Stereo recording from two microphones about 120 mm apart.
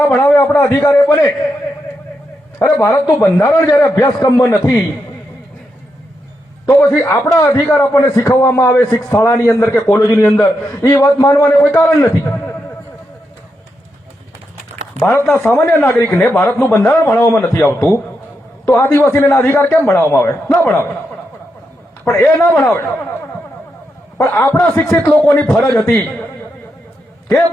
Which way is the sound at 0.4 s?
15° left (ahead or behind).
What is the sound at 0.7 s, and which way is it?
A man's voice, 25° left (ahead or behind).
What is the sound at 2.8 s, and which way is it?
A man's voice, 25° left (ahead or behind).